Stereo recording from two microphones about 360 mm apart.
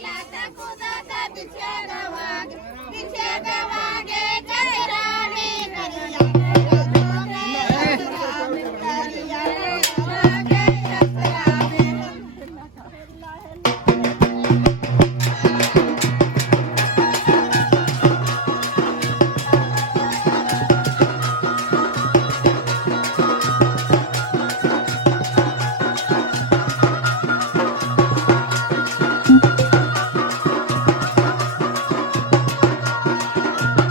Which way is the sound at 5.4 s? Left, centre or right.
Centre.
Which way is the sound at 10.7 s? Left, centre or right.
Left.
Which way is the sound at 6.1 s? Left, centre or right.
Left.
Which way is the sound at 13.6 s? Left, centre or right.
Left.